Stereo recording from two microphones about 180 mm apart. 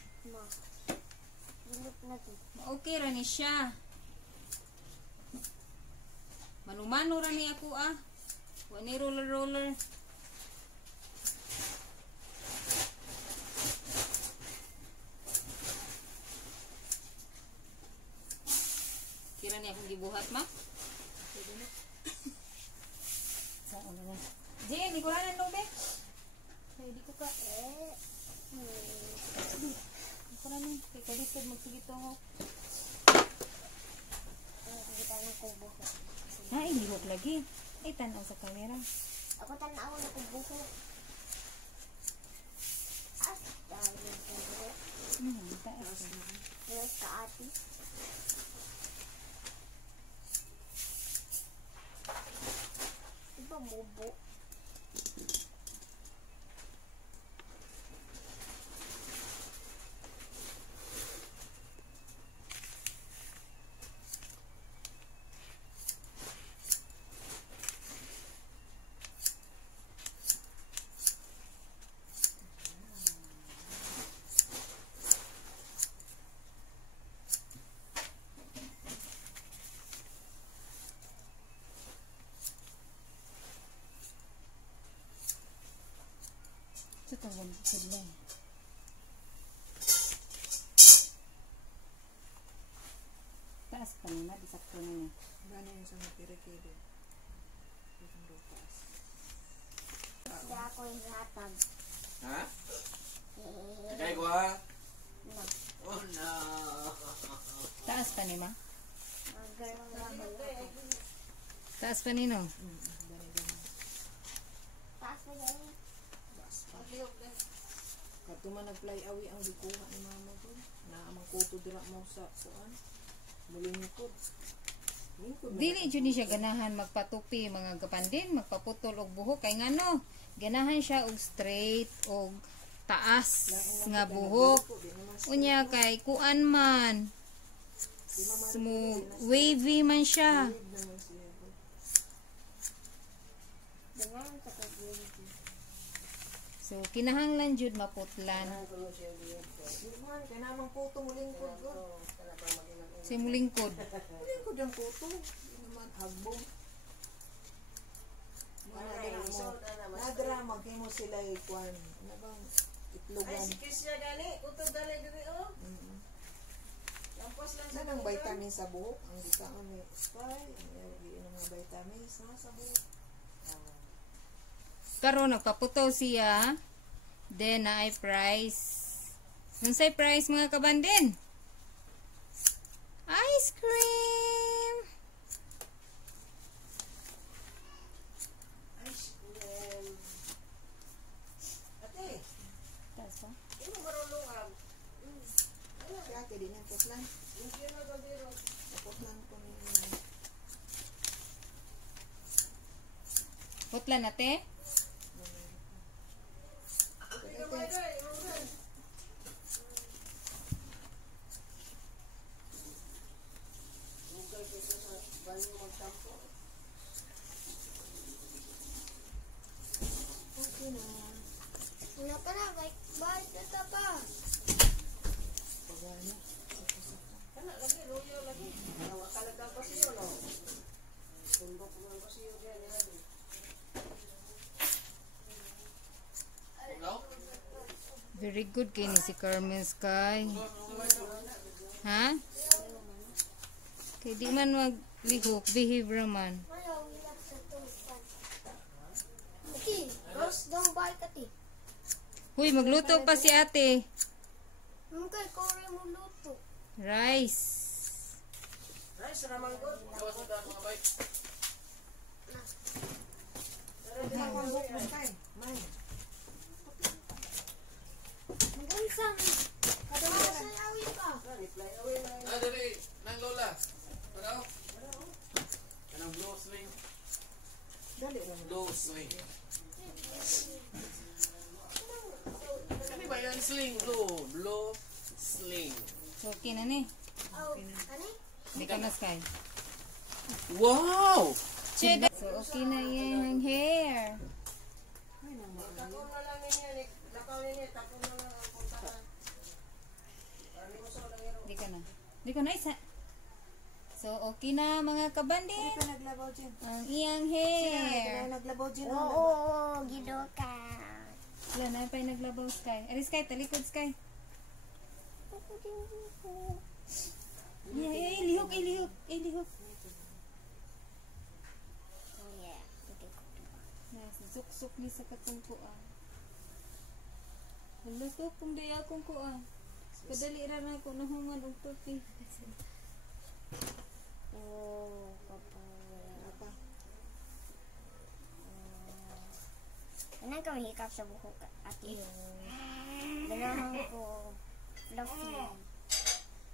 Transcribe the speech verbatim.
Ma. Dilip na to. Okay ra ni siya. Manu-manu ra ni ako ah. Wani roller roller. Kira ni akong gibuhat ma? Pwede na. Saan na? Jen, di ko hanan no be? Ay, di ko ka eh. Di ko hanan. Kaya kalisod magsigito mo. Kita na ko buhok. Ay, buhok lagi. Ay, tanaw sa kamera. Ako tanaw na ko buhok. As, dahil yung buhok. Hmm, taas na. Taas ka ati. Iba mubo. Ito tawag sila. Taas pa na, disakto na niya. Gano yung sa makirikili. Itong lupas. Hindi ako yung ratag. Ha? Nagay ko ha? No. Oh no. Taas pa ni ma? Taas pa ni no? Taas pa ni. Katuman nag-fly away ang bikuha ni mama ko. Naamang kuto dira mo sa kuan. Mulingkod. Dili jud ni siya ganahan magpatupi mga kapandin, magpaputol og buhok kay ngano? Ganahan siya og straight og taas nga buhok. Unya kay kuan man. Smooth wavy man siya. So, kinahanglan jud maputlan. Kaya namang puto mulingkod ko. Si mulingkod. Mulingkod ang puto. Hindi naman hagbong. Nadrama kayo mo sila ikuan. Ano bang itlogan? Ay, si Chris na dali. Utod dali dali o. Saan ang vitamin sa buhok? Ang dikaan may spy. Ang mga vitamins na sa buhok. Karon nagpaputo siya. Then na ay price. Unsay price mga kabandin? Ice cream. Ay, um, ate. Tasa? Ano marulungan? Ano? Ate din yung putlan. Hindi na gabiro. Putlan ko nila. Putlan ate? Okay na. Wala pa na, bakit nata pa? Pagano? Kana, lagi, royo lagi. Nawa talaga pa siyo, no? Tundok mo pa siyo dyan, yan. Very good kini si Carmen Sky. Ha? Kaya di man maglihok, behave raman. Huy, magluto pa si ate. Mungkay, kore mo luto. Rice. Rice raman good. Magansang. Kadawa sa yawi pa. Ah, dari nang lola. Ano? Kanang blue swing. Dali ra blue swing. Kani ba yan sling blue, blue sling. Okay na ni. Oh, ani? Di ka na Sky. Wow! So okay na yung hair. Tapon na lang niya, lakaw niya, tapon na lang ang puntahan. Di ka na. Di ka na isa. So okay na mga kabandit. Di ka naglabaw dyan. Ang iyang hair. Di ka naglabaw dyan. Oo, gido ka. Wala na pa yung naglabaw Sky. Ari Sky, talikod Sky. Yeah, yeah, ilihok, ilihok, ilihok. Oh yeah. Suk-suk ni sa katong kuan. Wala to kung daya akong kuan. Kadali ra na ko nahungan og tupi. Oh, papa. Apa? Kanang ka mahikap sa buhok ate. Ganahan ko fluffy.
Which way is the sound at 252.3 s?
55° left (ahead or behind).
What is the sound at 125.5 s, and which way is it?
A woman's voice, 45° left (ahead or behind).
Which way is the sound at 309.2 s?
Centre (ahead or behind).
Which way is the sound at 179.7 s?
50° left (ahead or behind).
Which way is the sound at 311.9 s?
45° left (ahead or behind).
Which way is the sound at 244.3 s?
55° left (ahead or behind).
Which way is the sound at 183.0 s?
50° left (ahead or behind).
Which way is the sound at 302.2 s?
40° left (ahead or behind).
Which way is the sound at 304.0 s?
40° left (ahead or behind).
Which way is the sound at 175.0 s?
50° left (ahead or behind).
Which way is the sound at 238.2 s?
55° left (ahead or behind).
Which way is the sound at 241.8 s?
55° left (ahead or behind).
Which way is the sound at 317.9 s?
50° left (ahead or behind).